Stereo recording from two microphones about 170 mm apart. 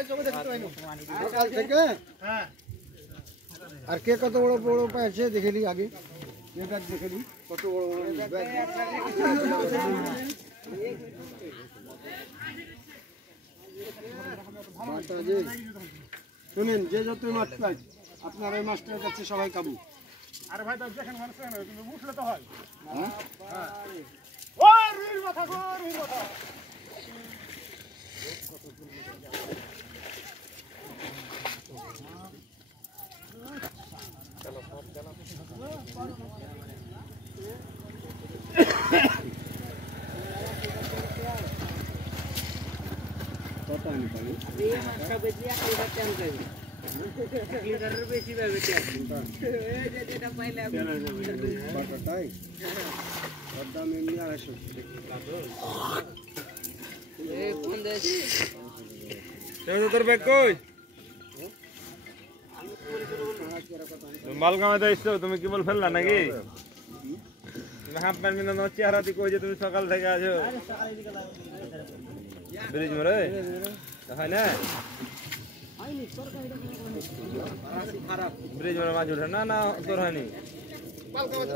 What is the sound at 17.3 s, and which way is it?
Speech, 40° right (ahead or behind).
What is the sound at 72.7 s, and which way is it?
Speech, 55° left (ahead or behind).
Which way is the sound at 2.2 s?
60° right (ahead or behind).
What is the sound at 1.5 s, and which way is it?
Speech, 80° right.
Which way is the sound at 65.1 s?
Centre (ahead or behind).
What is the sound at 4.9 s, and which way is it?
Speech, 50° right (ahead or behind).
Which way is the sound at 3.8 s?
75° right (ahead or behind).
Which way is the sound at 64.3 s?
35° right (ahead or behind).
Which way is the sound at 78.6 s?
55° left (ahead or behind).